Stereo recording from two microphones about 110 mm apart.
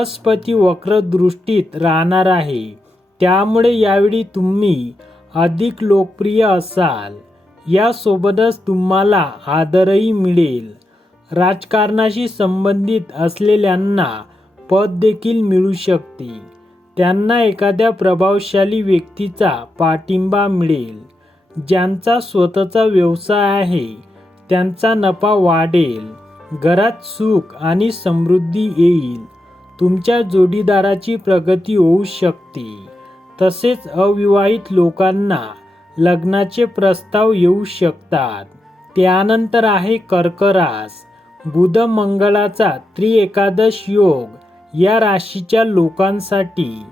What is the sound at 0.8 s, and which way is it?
Speech, 60° right (ahead or behind).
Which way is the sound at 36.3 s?
60° right (ahead or behind).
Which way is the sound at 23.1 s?
55° right (ahead or behind).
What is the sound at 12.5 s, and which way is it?
Music, 75° right (ahead or behind).